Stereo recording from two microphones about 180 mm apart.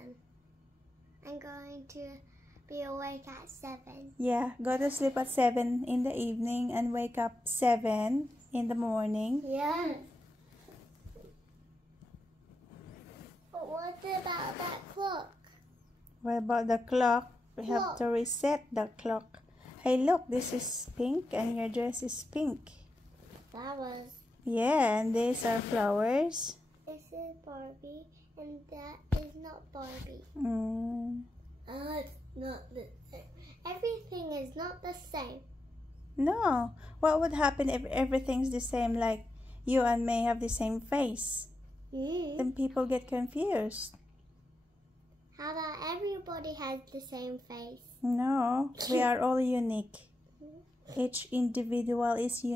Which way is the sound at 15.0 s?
25° right (ahead or behind).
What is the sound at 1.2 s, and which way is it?
A child's voice, 15° right (ahead or behind).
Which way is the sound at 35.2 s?
20° right (ahead or behind).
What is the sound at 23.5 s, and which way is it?
A child's voice, 20° right (ahead or behind).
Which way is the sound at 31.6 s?
30° right (ahead or behind).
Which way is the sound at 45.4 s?
20° right (ahead or behind).